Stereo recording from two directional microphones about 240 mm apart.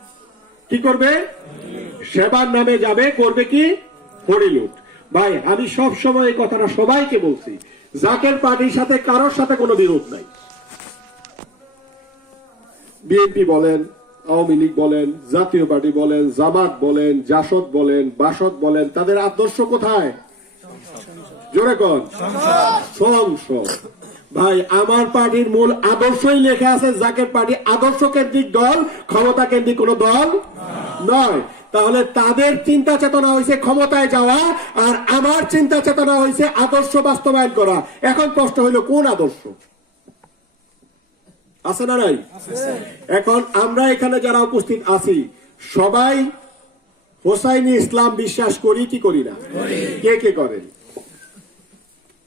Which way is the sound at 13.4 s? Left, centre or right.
Right.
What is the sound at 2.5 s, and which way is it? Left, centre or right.
A man's voice, right.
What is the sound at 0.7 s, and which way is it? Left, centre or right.
A man's voice, right.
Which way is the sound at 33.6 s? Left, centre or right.
Right.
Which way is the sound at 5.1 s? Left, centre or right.
Right.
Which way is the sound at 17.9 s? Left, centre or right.
Right.